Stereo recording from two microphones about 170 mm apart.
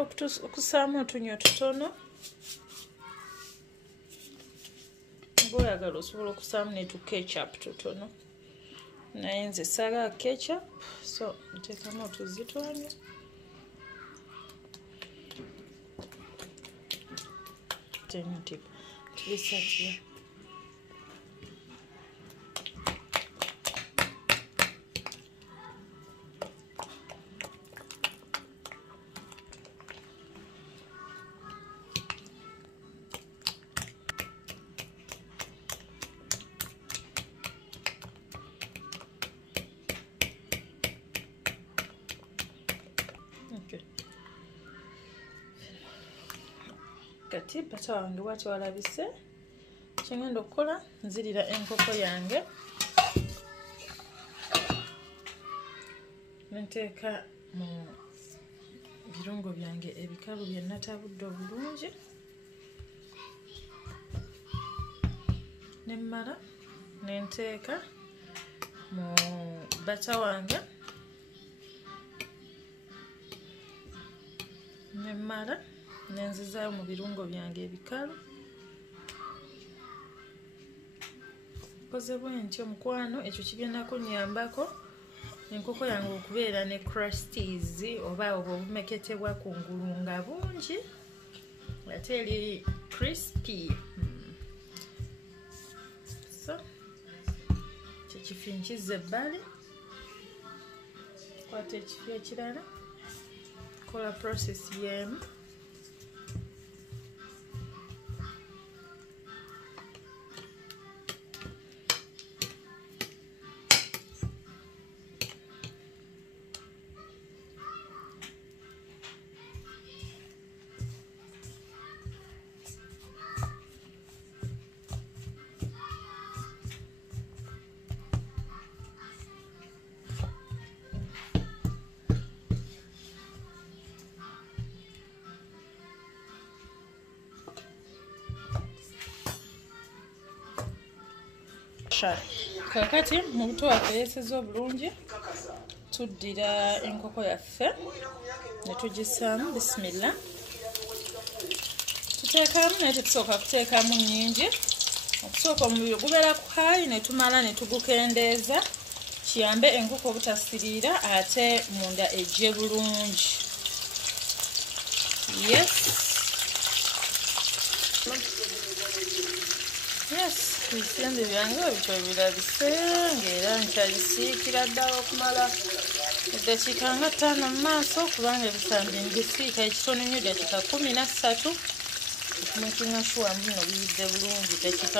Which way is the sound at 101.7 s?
20° left (ahead or behind).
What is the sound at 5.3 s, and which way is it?
Speech, centre (ahead or behind).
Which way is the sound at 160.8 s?
40° right (ahead or behind).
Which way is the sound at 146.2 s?
40° right (ahead or behind).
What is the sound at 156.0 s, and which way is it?
Speech, 35° right (ahead or behind).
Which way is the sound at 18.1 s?
Centre (ahead or behind).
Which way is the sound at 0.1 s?
10° right (ahead or behind).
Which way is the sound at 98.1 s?
10° left (ahead or behind).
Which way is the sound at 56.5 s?
10° left (ahead or behind).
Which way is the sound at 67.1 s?
5° right (ahead or behind).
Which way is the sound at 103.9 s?
15° left (ahead or behind).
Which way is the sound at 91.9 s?
15° left (ahead or behind).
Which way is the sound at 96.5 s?
15° left (ahead or behind).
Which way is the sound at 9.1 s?
Centre (ahead or behind).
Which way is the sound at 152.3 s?
40° right (ahead or behind).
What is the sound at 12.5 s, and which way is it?
A child's voice, 35° right (ahead or behind).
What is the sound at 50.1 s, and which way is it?
Speech, 15° left (ahead or behind).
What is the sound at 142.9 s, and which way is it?
Speech, 35° right (ahead or behind).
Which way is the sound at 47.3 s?
10° left (ahead or behind).